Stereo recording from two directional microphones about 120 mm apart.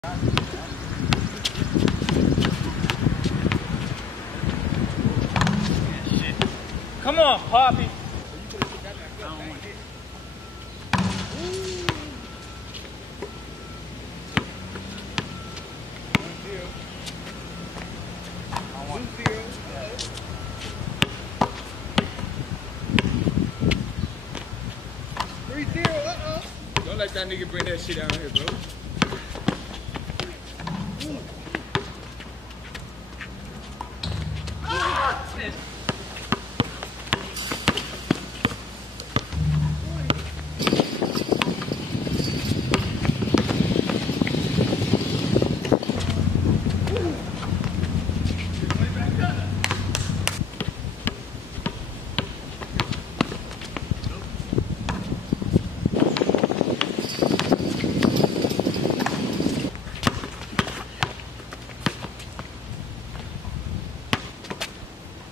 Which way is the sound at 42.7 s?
5° right (ahead or behind).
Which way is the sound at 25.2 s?
Centre (ahead or behind).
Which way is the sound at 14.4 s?
5° right (ahead or behind).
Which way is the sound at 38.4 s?
50° right (ahead or behind).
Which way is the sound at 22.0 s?
Centre (ahead or behind).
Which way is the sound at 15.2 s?
5° right (ahead or behind).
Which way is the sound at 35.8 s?
20° right (ahead or behind).